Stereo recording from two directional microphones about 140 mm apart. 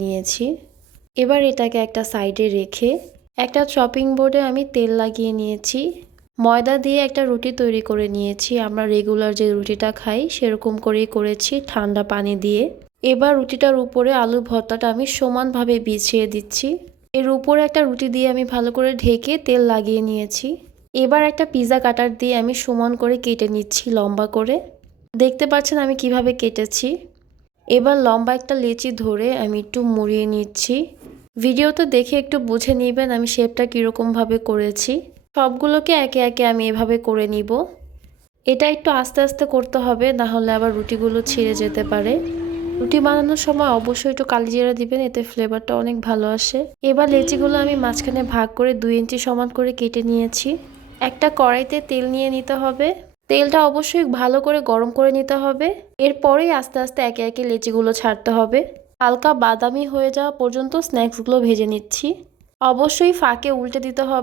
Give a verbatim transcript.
নিয়েছি। এবার এটাকে একটা সাইডে রেখে একটা চপিং বোর্ডে আমি তেল লাগিয়ে নিয়েছি। ময়দা দিয়ে একটা রুটি তৈরি করে নিয়েছি। আমরা রেগুলার যে রুটিটা খাই সেরকম করেই করেছি, ঠান্ডা পানি দিয়ে। এবার রুটিটার উপরে আলু ভর্তাটা আমি সমানভাবে বিছিয়ে দিচ্ছি। এর উপরে একটা রুটি দিয়ে আমি ভালো করে ঢেকে তেল লাগিয়ে নিয়েছি। এবার একটা পিৎজা কাটার দিয়ে আমি সমান করে কেটে নিচ্ছি লম্বা করে। দেখতে পাচ্ছেন আমি কিভাবে কেটেছি। এবার লম্বা একটা লেচি ধরে আমি একটু মুড়িয়ে নিচ্ছি। ভিডিওতে দেখে একটু বুঝে নেবেন আমি শেপটা কীরকমভাবে করেছি। সবগুলোকে একে একে আমি এভাবে করে নিব। এটা একটু আস্তে আস্তে করতে হবে, না হলে আবার রুটিগুলো ছিঁড়ে যেতে পারে। রুটি বানানোর সময় অবশ্যই একটু কালিজিরা দিবেন, এতে ফ্লেভারটা অনেক ভালো আসে। এবার লেচিগুলো আমি মাঝখানে ভাগ করে দুই ইঞ্চি সমান করে কেটে নিয়েছি। একটা কড়াইতে তেল নিয়ে নিতে হবে। তেলটা অবশ্যই ভালো করে গরম করে নিতে হবে। এরপরেই আস্তে আস্তে একে একে লেচিগুলো ছাড়তে হবে। হালকা বাদামি হয়ে যাওয়া পর্যন্ত স্ন্যাক্সগুলো ভেজে নিচ্ছি। অবশ্যই ফাঁকে উল্টে দিতে হবে।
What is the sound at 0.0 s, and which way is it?
Speech, 15° right (ahead or behind).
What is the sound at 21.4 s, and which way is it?
Speech, 15° right (ahead or behind).